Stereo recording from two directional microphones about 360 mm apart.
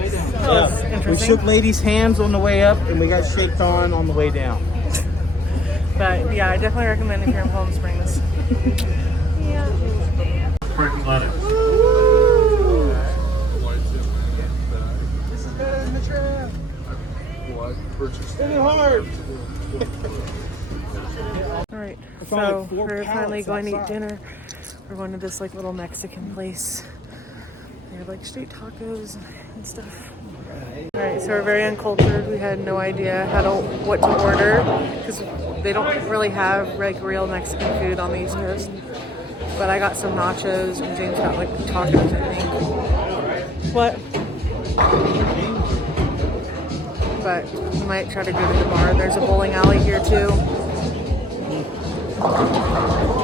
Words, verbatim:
Yeah. We shook ladies' hands on the way up, and we got shaked on on the way down. But yeah, I definitely recommend if you're in Palm Springs. Yeah. Parking lot. This is better than the trip. What? Purchase. It's hard. All right, so we're finally going to eat dinner. We're going to this like little Mexican place. They have like street tacos and stuff. All right, so we're very uncultured. We had no idea how to what to order because they don't really have like real Mexican food on the East Coast. But I got some nachos and James got like tacos, I think. What? But we might try to go to the bar. There's a bowling alley here too.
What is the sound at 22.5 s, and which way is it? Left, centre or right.
Speech, centre.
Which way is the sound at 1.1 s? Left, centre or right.
Centre.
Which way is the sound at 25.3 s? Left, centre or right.
Centre.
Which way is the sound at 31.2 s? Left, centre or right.
Centre.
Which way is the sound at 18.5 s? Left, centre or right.
Centre.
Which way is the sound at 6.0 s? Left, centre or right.
Centre.